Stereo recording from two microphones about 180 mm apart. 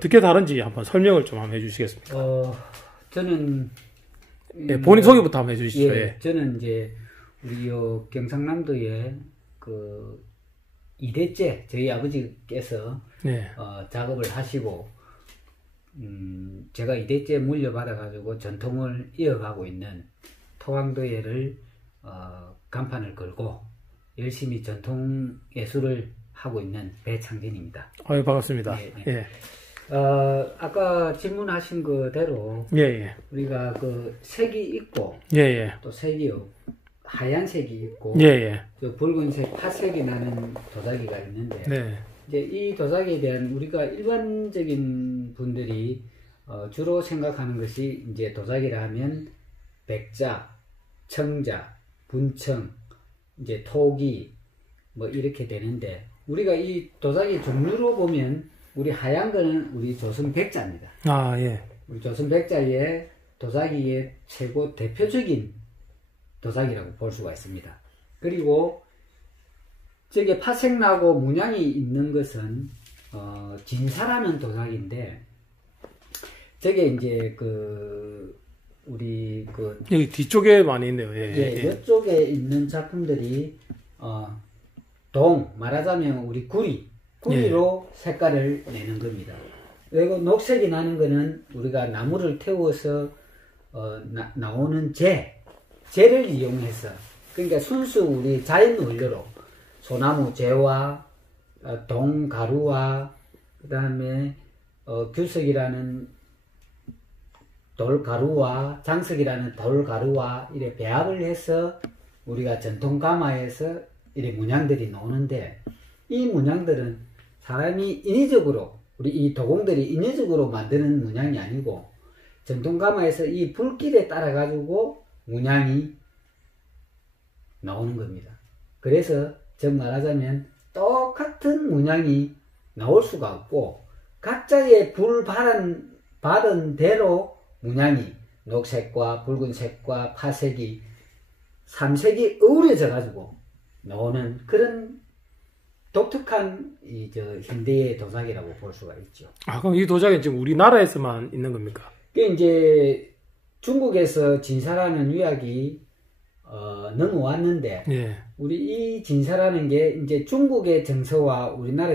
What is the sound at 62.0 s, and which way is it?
Speech, 30° left (ahead or behind).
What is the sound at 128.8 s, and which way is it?
Speech, 25° right (ahead or behind).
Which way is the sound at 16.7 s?
5° left (ahead or behind).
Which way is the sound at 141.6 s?
20° right (ahead or behind).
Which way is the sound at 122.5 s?
25° right (ahead or behind).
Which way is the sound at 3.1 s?
5° left (ahead or behind).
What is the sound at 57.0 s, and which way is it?
Speech, 30° left (ahead or behind).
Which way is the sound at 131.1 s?
15° right (ahead or behind).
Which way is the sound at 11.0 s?
10° left (ahead or behind).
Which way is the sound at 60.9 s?
10° right (ahead or behind).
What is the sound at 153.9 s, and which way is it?
Speech, 30° right (ahead or behind).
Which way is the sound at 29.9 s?
5° left (ahead or behind).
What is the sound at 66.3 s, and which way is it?
Speech, 35° left (ahead or behind).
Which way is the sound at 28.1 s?
15° right (ahead or behind).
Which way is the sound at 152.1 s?
35° right (ahead or behind).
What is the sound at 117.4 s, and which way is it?
Speech, 20° right (ahead or behind).